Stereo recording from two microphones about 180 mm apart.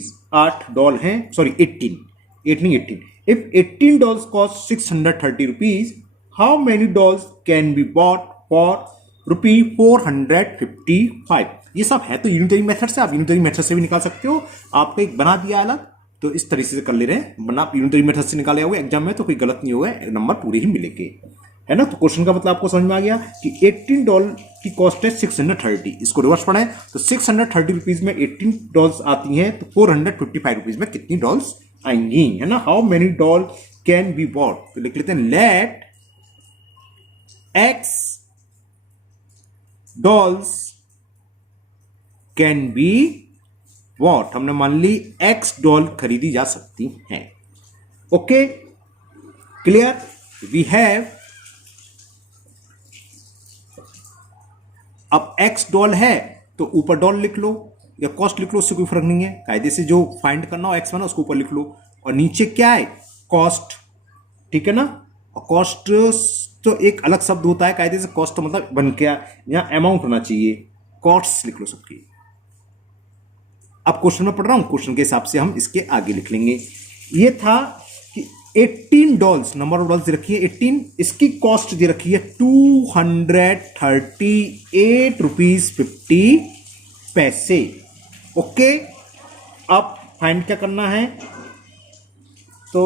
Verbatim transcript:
आठ डॉल हैं, sorry eighteen, eight नहीं eighteen. If eighteen dolls cost six hundred thirty rupees, how many dolls can be bought for rupee four hundred fifty-five? ये सब है तो unitary method से, आप यूनिटरी मेथड से भी निकाल सकते हो. आपको एक बना दिया अलग, तो इस तरीके से कर ले रहे हैं. बना यूनिटरी मेथड से निकाले हुए एग्जाम में तो कोई गलत नहीं होगा, नंबर पूरे ही मिलेंगे, है ना. तो क्वेश्चन का मतलब आपको समझ में आ गया कि एटीन डॉल की कॉस्ट है सिक्स हंड्रेड थर्टी. इसको रिवर्स पढ़े तो सिक्स हंड्रेड थर्टी रुपीज में एटीन डॉल्स आती हैं, तो four hundred fifty five rupees में कितनी डॉल्स आएंगी, है ना. How many doll can be bought, तो लिख लेते हैं late x dolls can be bought. हमने मान ली एक्स डॉल खरीदी जा सकती हैं. Okay clear. वी हैव, अब एक्स डॉल है तो ऊपर डॉल लिख लो या कॉस्ट लिख लो, उससे कोई फर्क नहीं है. कायदे से जो फाइंड करना हो एक्स बना उसको ऊपर लिख लो, और नीचे क्या है कॉस्ट, ठीक है ना. और कॉस्ट तो एक अलग शब्द होता है कायदे से, कॉस्ट तो मतलब बन गया, यहां अमाउंट होना चाहिए, कॉस्ट लिख लो सबकी. अब क्वेश्चन में पढ़ रहा हूं, क्वेश्चन के हिसाब से हम इसके आगे लिख लेंगे. ये था कि eighteen dolls, number of dolls दे रखी है एटीन, इसकी कॉस्ट दे रखी है two hundred thirty eight rupees fifty पैसे. ओके, अब फाइंड क्या करना है,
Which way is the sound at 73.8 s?
45° right (ahead or behind).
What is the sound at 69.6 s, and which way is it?
Speech, 35° right (ahead or behind).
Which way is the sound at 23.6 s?
40° right (ahead or behind).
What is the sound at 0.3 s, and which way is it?
Speech, 45° right (ahead or behind).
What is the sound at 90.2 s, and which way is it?
Speech, 40° right (ahead or behind).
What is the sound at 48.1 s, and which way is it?
Speech, 45° right (ahead or behind).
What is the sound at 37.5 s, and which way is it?
Speech, 35° right (ahead or behind).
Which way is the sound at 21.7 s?
45° right (ahead or behind).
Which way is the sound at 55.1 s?
35° right (ahead or behind).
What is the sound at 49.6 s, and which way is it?
Speech, 40° right (ahead or behind).